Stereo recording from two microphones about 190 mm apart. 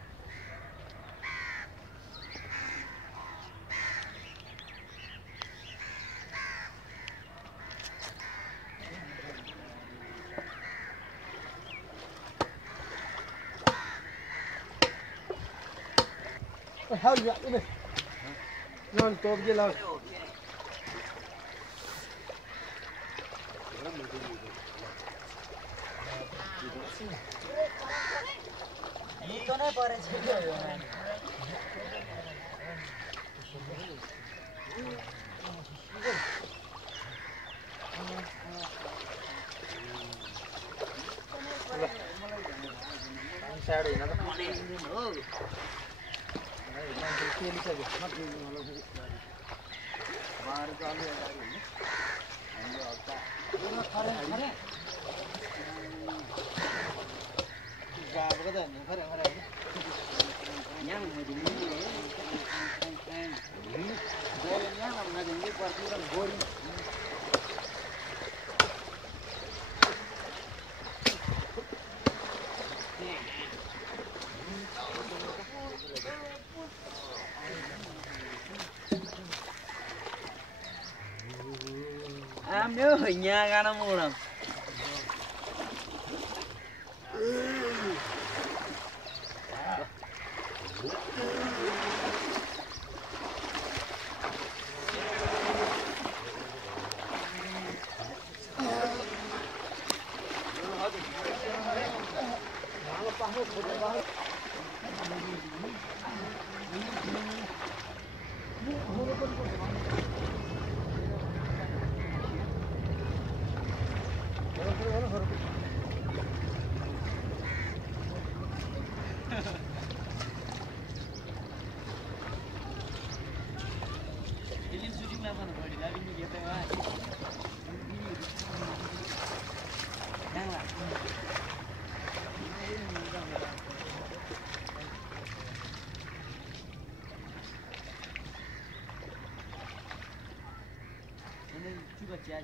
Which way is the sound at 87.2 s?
10° right (ahead or behind).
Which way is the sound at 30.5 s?
25° left (ahead or behind).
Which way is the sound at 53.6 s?
20° left (ahead or behind).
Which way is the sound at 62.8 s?
25° left (ahead or behind).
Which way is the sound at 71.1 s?
5° left (ahead or behind).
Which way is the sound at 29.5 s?
20° right (ahead or behind).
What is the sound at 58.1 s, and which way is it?
Speech, 30° left (ahead or behind).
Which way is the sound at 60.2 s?
25° left (ahead or behind).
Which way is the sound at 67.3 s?
10° left (ahead or behind).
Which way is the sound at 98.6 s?
Centre (ahead or behind).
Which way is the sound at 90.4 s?
10° left (ahead or behind).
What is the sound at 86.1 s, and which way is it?
Splash, 30° right (ahead or behind).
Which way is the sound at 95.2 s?
Centre (ahead or behind).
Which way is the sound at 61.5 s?
25° left (ahead or behind).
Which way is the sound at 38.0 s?
5° left (ahead or behind).